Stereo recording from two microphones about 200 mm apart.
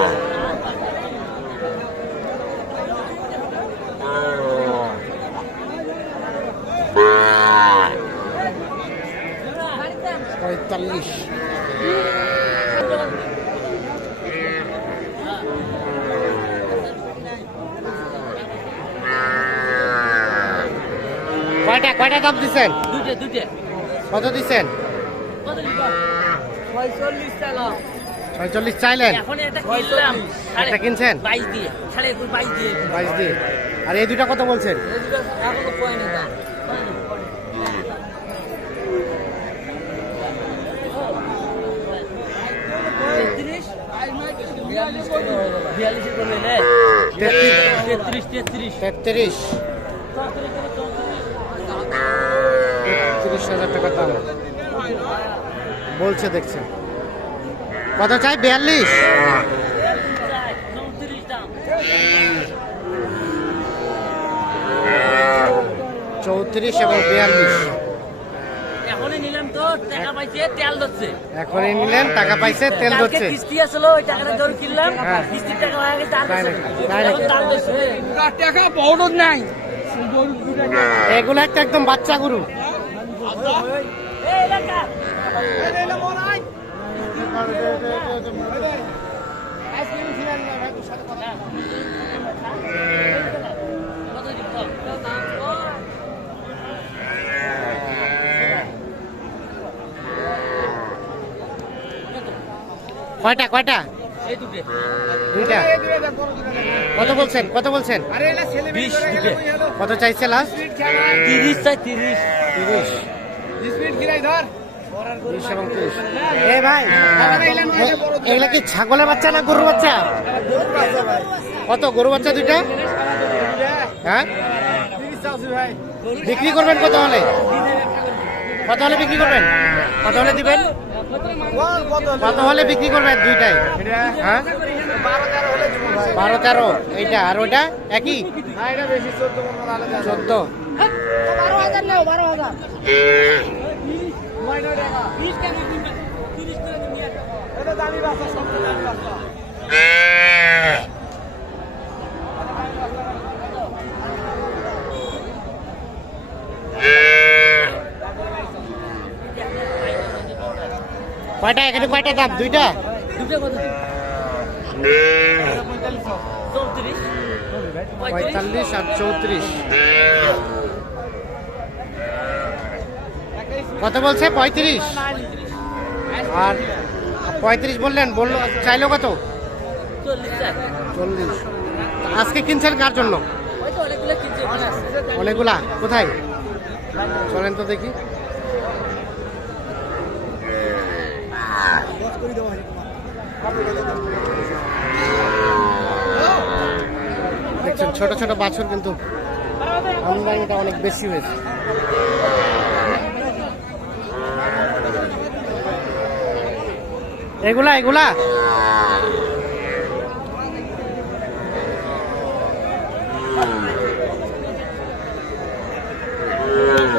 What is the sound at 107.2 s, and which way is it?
A woman's voice, 5° right (ahead or behind).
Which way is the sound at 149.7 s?
Centre (ahead or behind).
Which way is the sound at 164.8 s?
15° right (ahead or behind).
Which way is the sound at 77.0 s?
25° left (ahead or behind).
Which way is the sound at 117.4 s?
45° right (ahead or behind).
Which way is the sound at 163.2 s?
15° right (ahead or behind).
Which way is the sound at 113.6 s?
50° right (ahead or behind).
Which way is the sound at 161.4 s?
Centre (ahead or behind).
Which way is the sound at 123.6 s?
15° right (ahead or behind).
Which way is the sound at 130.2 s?
Centre (ahead or behind).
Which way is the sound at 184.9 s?
20° left (ahead or behind).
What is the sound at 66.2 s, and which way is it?
Speech, centre (ahead or behind).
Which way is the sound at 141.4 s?
40° right (ahead or behind).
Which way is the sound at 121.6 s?
5° right (ahead or behind).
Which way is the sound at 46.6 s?
15° right (ahead or behind).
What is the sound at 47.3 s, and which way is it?
Livestock, 25° left (ahead or behind).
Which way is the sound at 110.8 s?
55° right (ahead or behind).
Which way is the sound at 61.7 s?
25° left (ahead or behind).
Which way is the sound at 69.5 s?
15° right (ahead or behind).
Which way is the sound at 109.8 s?
Centre (ahead or behind).